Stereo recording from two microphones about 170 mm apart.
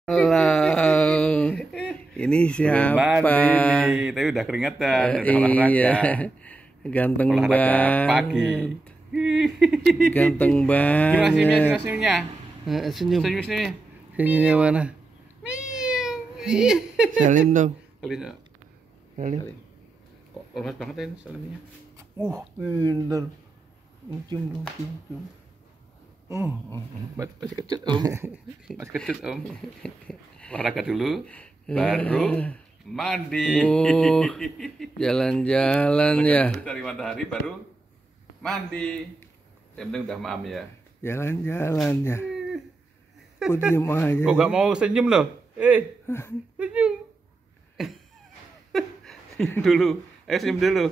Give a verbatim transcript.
Halo, ini siapa? Mandi, tapi udah keringetan, uh, udah olahraga. Iya. Ganteng olahraga banget. Pagi. Ganteng banget. Gimana senyumnya? Senyumnya? Uh, senyum. Senyum senyumnya. Senyumnya mana? Salim dong. Salim. Salim. Kok lemas banget ya salimnya? Uh, pinter. Cium dong, cium, cium. Oh, masih kecut om, masih kecut om. Olahraga dulu, baru mandi. Oh, jalan-jalan ya. Cari matahari baru mandi. Yang penting udah maam ya. Jalan-jalan ya. Kok diem aja. Kok gak mau senyum loh? Eh, senyum. Senyum dulu. Ayo senyum dulu.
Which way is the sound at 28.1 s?
15° right (ahead or behind).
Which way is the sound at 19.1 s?
50° right (ahead or behind).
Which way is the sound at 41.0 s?
15° left (ahead or behind).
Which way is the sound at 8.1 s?
5° right (ahead or behind).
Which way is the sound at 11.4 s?
10° left (ahead or behind).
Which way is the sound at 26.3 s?
15° right (ahead or behind).